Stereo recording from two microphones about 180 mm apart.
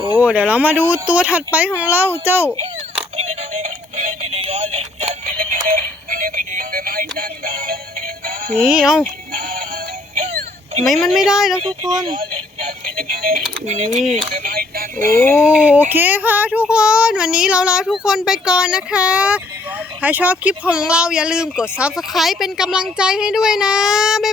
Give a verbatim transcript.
โอ้เดี๋ยวเรามาดูตัวถัดไปของเราเจ้านี่เอาทำไมมันไม่ได้แล้วทุกคนนี่โอเคค่ะทุกคนวันนี้เราลาทุกคนไปก่อนนะคะถ้าชอบคลิปของเราอย่าลืมกด ซับสไครบ์ เป็นกำลังใจให้ด้วยนะ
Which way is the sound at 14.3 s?
55° right (ahead or behind).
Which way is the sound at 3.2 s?
35° right (ahead or behind).